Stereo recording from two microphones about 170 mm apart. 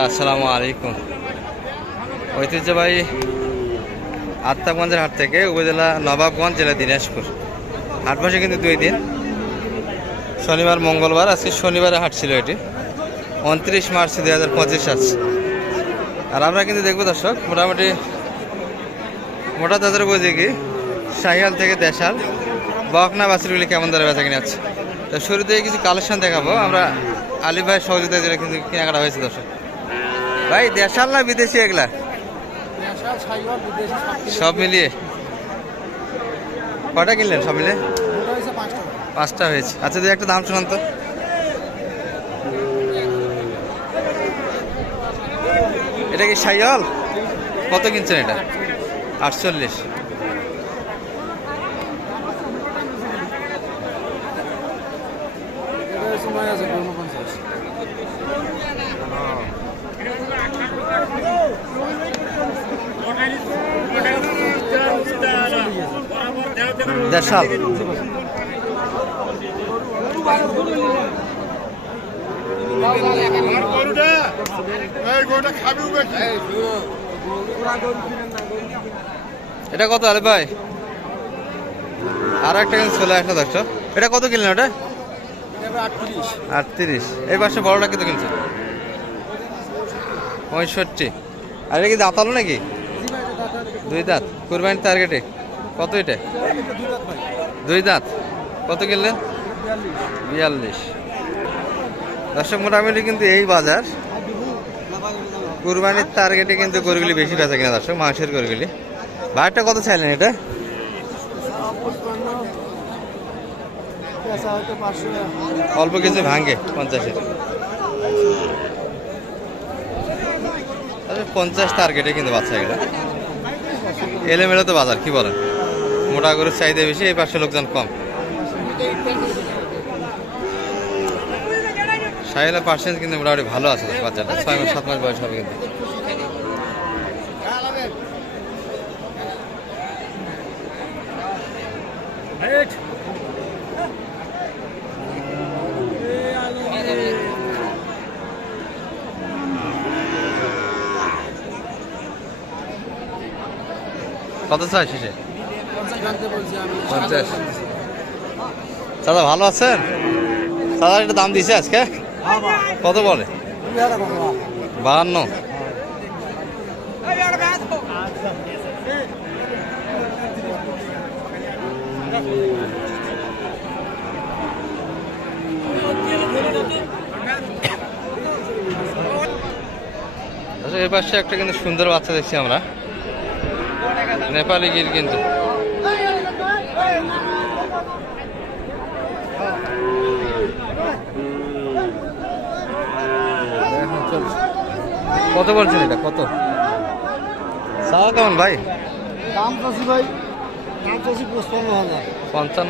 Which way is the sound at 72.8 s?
65° right (ahead or behind).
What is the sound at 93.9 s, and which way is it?
A man's voice, 5° right (ahead or behind).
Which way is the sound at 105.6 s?
20° right (ahead or behind).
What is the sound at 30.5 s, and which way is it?
A man's voice, 10° right (ahead or behind).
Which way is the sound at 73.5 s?
85° right.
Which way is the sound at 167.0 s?
50° right (ahead or behind).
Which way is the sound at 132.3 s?
Centre (ahead or behind).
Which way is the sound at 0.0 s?
5° right (ahead or behind).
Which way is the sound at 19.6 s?
Centre (ahead or behind).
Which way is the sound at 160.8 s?
Centre (ahead or behind).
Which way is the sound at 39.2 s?
10° right (ahead or behind).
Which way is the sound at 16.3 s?
15° right (ahead or behind).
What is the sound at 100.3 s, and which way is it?
A man's voice, 5° right (ahead or behind).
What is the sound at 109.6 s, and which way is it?
Speech, 20° right (ahead or behind).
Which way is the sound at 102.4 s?
10° right (ahead or behind).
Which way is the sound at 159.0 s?
5° right (ahead or behind).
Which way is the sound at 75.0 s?
65° right (ahead or behind).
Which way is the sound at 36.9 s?
25° right (ahead or behind).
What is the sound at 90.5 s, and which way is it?
Speech, 10° right (ahead or behind).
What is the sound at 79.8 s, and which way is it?
A man's voice, 5° right (ahead or behind).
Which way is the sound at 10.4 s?
5° right (ahead or behind).